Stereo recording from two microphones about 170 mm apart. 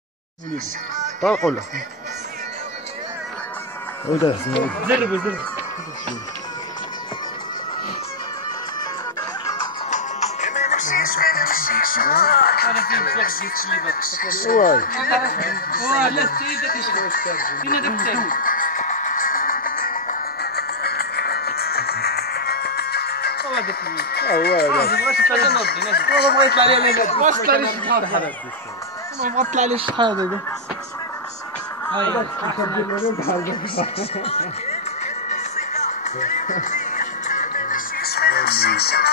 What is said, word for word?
تعال قول وده زرب زرب واي ولا سيدك يشوف هنا دكتور والله دكتور اه والله ما بغيتش يطلع لي نوضي والله بغيت يطلع لي انا ما طلعليش شحال هذا ما بغا يطلع لي شحال هذا هاي كندير له بحال هكا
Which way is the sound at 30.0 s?
25° right (ahead or behind).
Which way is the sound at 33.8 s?
35° left (ahead or behind).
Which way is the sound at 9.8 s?
45° left (ahead or behind).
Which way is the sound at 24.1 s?
65° left (ahead or behind).